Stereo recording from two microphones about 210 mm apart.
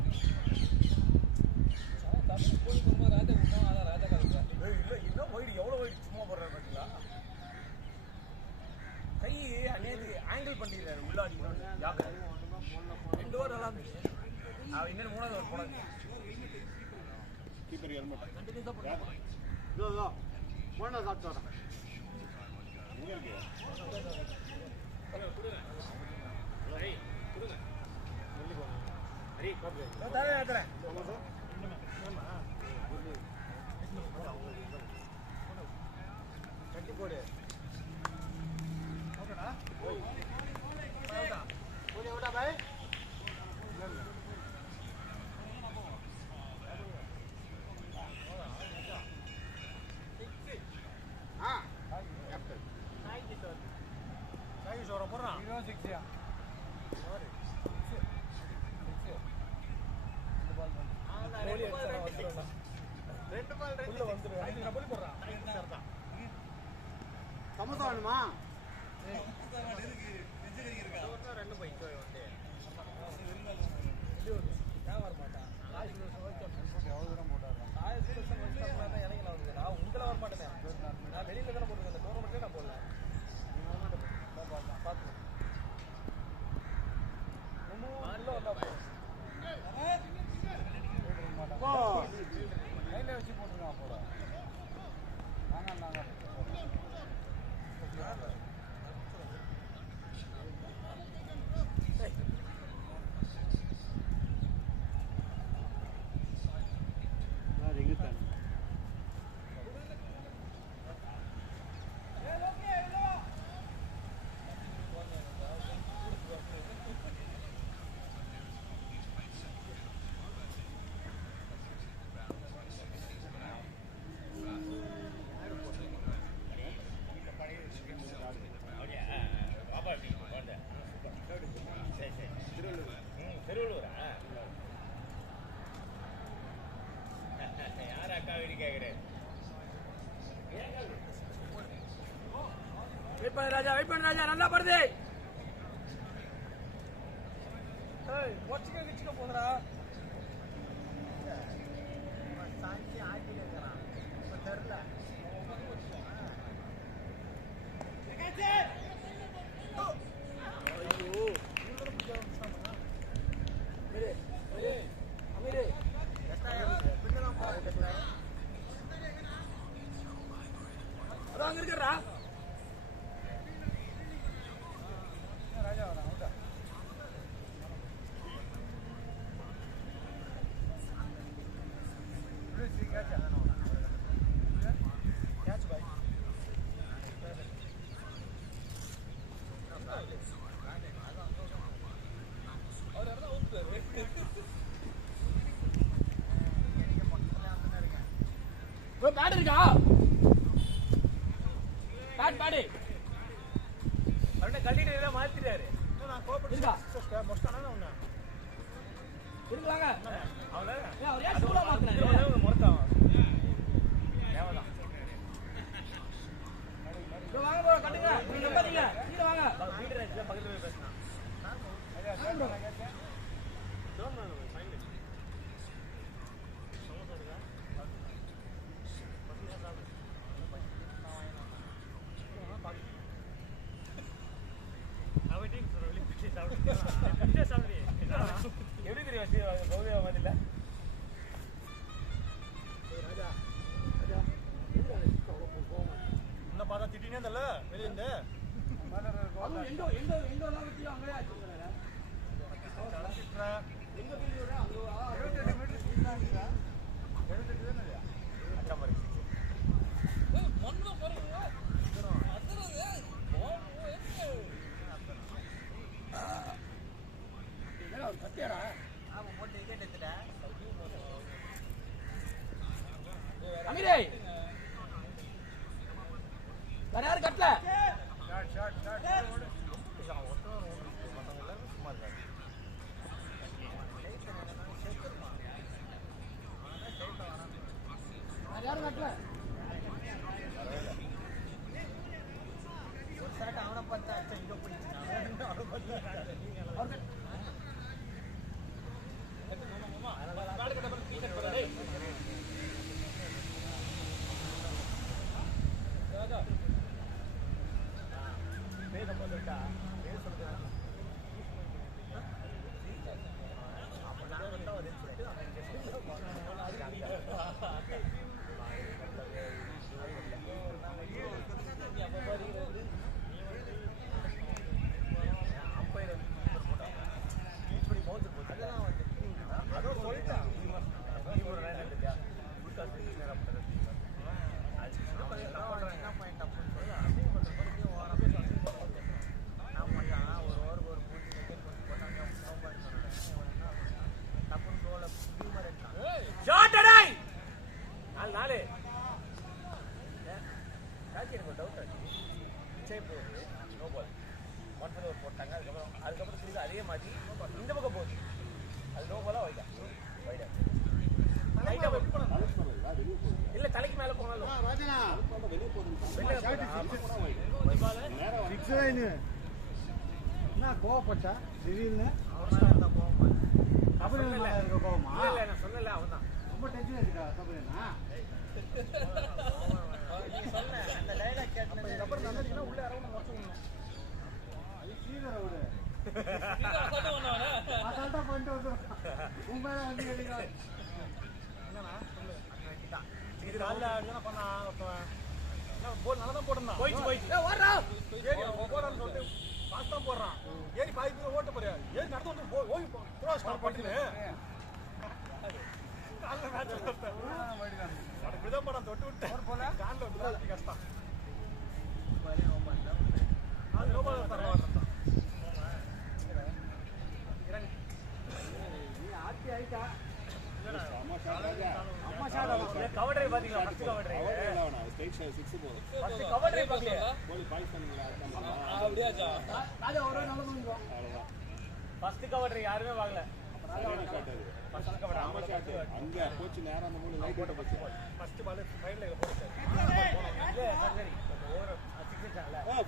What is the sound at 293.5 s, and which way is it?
Vehicle, 15° right (ahead or behind).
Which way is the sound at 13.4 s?
Centre (ahead or behind).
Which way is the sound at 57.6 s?
40° right (ahead or behind).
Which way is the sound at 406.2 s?
Centre (ahead or behind).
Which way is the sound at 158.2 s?
40° left (ahead or behind).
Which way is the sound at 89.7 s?
35° left (ahead or behind).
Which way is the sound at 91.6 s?
15° right (ahead or behind).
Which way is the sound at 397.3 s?
15° left (ahead or behind).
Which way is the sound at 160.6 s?
40° left (ahead or behind).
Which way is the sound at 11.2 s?
15° right (ahead or behind).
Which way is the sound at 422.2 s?
10° right (ahead or behind).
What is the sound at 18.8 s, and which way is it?
Speech, 35° right (ahead or behind).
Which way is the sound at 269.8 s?
15° right (ahead or behind).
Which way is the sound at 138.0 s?
40° left (ahead or behind).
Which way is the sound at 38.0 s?
5° left (ahead or behind).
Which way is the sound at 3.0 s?
25° right (ahead or behind).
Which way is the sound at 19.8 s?
5° right (ahead or behind).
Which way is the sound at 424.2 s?
30° right (ahead or behind).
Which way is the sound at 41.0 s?
40° left (ahead or behind).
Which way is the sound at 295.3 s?
15° right (ahead or behind).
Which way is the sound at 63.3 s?
Centre (ahead or behind).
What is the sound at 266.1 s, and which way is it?
Grunt, 10° right (ahead or behind).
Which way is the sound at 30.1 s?
15° right (ahead or behind).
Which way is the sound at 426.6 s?
25° right (ahead or behind).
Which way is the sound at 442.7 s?
35° right (ahead or behind).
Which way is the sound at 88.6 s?
5° right (ahead or behind).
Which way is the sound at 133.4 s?
40° left (ahead or behind).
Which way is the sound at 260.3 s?
25° right (ahead or behind).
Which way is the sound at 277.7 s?
35° left (ahead or behind).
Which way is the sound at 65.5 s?
45° left (ahead or behind).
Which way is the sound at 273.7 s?
20° left (ahead or behind).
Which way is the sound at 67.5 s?
10° right (ahead or behind).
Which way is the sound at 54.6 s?
Centre (ahead or behind).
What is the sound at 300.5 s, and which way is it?
Vehicle, 25° right (ahead or behind).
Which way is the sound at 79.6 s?
10° right (ahead or behind).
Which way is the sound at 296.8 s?
10° left (ahead or behind).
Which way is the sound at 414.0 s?
Centre (ahead or behind).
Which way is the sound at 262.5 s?
25° right (ahead or behind).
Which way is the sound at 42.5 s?
45° left (ahead or behind).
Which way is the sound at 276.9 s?
20° left (ahead or behind).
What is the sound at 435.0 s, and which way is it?
Speech, 10° right (ahead or behind).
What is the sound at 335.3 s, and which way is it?
Music, 15° right (ahead or behind).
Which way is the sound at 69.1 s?
45° left (ahead or behind).